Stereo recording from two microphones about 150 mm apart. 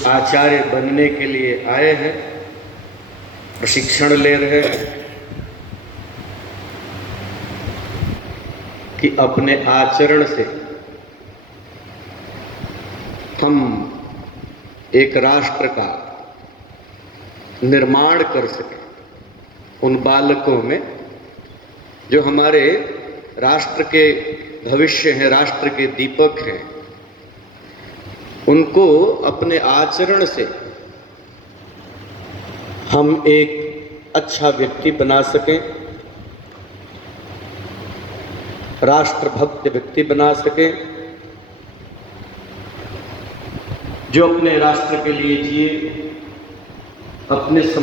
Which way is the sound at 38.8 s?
40° left (ahead or behind).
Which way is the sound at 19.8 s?
75° left (ahead or behind).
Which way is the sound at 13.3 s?
75° left (ahead or behind).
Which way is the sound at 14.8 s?
70° left (ahead or behind).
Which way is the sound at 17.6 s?
70° left (ahead or behind).